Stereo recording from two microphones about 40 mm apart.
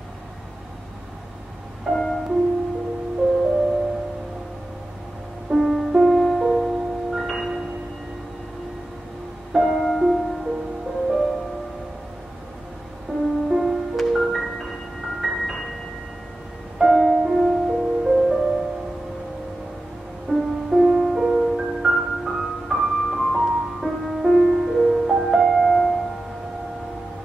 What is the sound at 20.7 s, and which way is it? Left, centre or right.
Music, centre.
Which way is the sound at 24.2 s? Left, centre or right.
Centre.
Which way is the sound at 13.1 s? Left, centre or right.
Centre.